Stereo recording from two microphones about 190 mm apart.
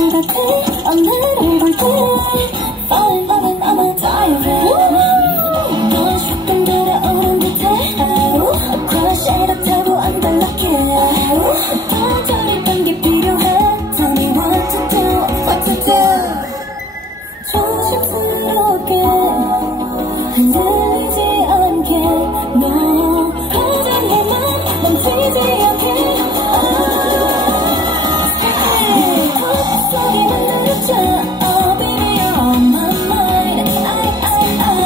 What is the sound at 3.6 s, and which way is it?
Music, 25° right (ahead or behind).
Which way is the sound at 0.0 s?
20° right (ahead or behind).